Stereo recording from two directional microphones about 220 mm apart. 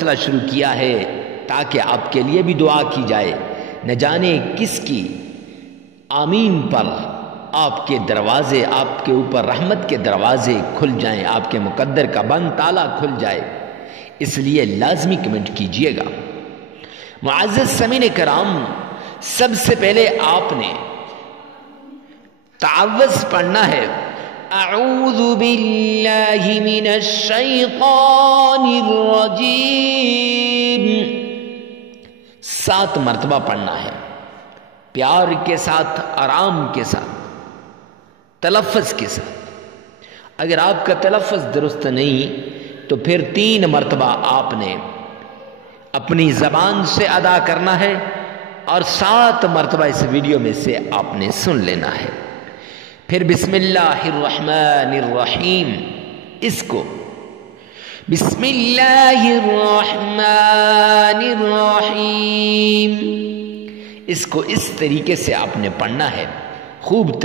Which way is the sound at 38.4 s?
40° right (ahead or behind).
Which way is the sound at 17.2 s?
30° right (ahead or behind).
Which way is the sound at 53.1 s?
40° right (ahead or behind).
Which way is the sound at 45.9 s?
40° right (ahead or behind).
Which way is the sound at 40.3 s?
40° right (ahead or behind).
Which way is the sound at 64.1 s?
35° right (ahead or behind).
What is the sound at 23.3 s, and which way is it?
Mantra, 40° right (ahead or behind).